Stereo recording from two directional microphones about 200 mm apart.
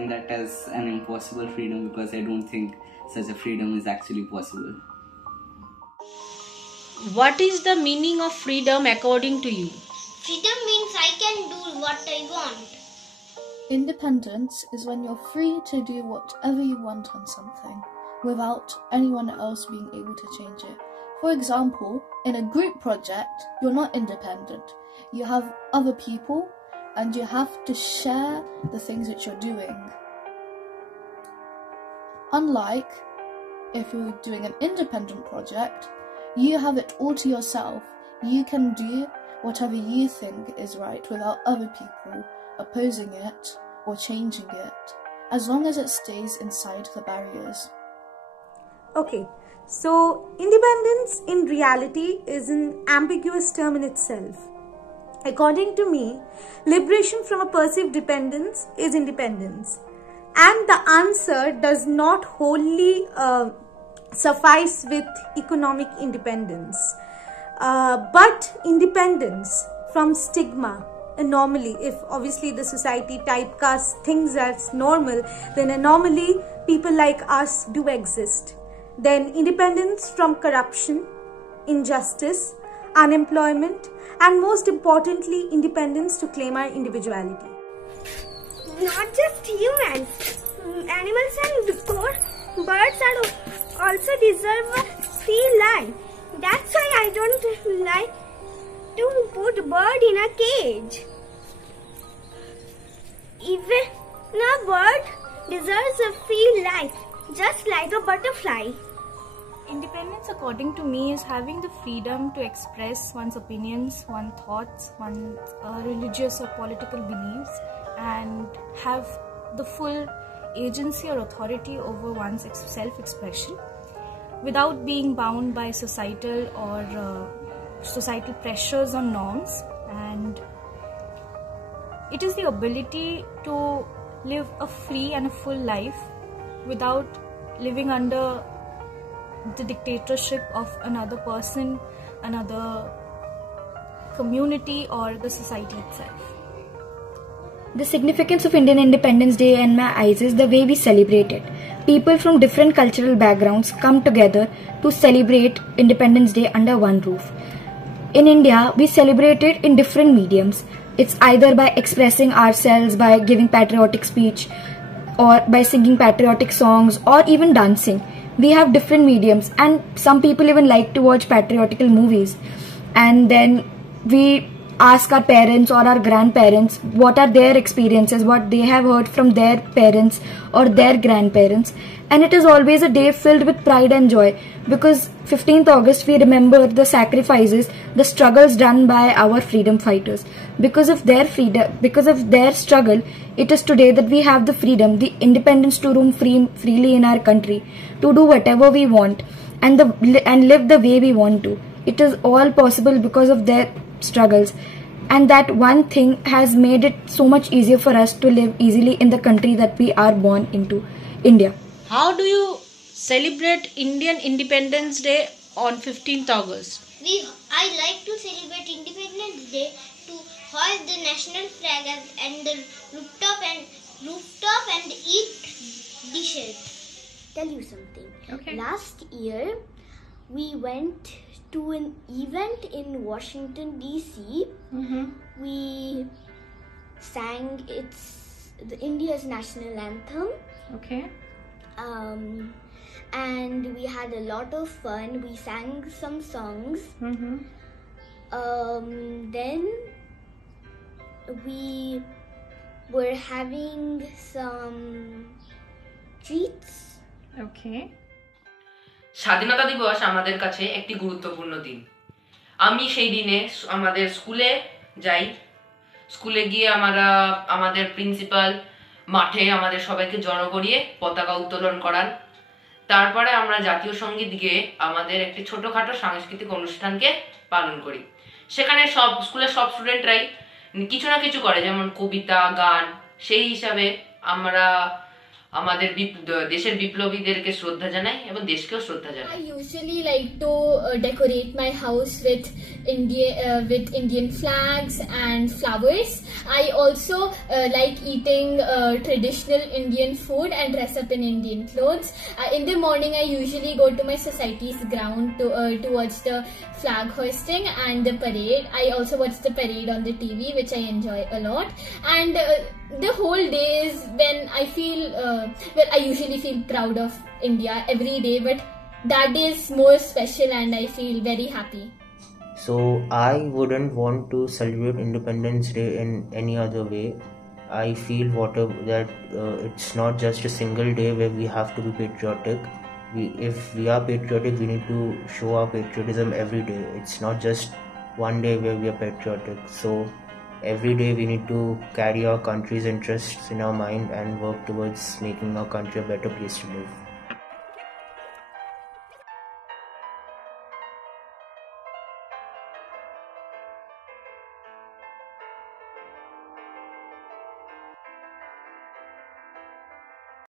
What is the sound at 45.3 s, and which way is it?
Speech, 20° right (ahead or behind).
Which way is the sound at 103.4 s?
Centre (ahead or behind).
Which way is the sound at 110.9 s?
10° right (ahead or behind).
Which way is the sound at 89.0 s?
Centre (ahead or behind).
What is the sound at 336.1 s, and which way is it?
Speech, centre (ahead or behind).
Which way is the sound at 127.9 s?
10° right (ahead or behind).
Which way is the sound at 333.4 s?
5° left (ahead or behind).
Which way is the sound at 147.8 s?
Centre (ahead or behind).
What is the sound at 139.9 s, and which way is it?
Speech, 10° right (ahead or behind).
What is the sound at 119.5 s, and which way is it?
A woman's voice, 10° right (ahead or behind).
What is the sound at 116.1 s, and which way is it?
A woman's voice, 10° right (ahead or behind).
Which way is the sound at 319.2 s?
10° right (ahead or behind).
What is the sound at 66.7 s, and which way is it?
Music, 30° right (ahead or behind).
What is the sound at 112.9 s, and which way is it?
A woman's voice, 10° right (ahead or behind).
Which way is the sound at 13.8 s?
20° right (ahead or behind).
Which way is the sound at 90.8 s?
Centre (ahead or behind).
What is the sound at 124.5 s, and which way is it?
A woman's voice, 10° right (ahead or behind).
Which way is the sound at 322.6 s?
5° right (ahead or behind).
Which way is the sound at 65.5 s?
5° left (ahead or behind).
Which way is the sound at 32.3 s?
20° right (ahead or behind).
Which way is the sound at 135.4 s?
10° right (ahead or behind).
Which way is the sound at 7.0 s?
Centre (ahead or behind).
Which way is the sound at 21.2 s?
25° right (ahead or behind).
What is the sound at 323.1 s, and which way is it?
Speech, 5° left (ahead or behind).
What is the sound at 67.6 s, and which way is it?
Music, 5° left (ahead or behind).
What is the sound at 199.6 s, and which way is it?
A woman's voice, centre (ahead or behind).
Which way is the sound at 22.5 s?
20° right (ahead or behind).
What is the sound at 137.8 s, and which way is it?
Speech, 10° right (ahead or behind).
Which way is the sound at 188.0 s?
Centre (ahead or behind).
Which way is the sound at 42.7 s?
20° right (ahead or behind).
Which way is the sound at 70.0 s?
Centre (ahead or behind).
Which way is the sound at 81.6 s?
5° left (ahead or behind).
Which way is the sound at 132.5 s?
10° right (ahead or behind).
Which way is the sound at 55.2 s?
10° left (ahead or behind).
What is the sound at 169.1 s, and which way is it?
A woman's voice, centre (ahead or behind).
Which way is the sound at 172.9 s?
Centre (ahead or behind).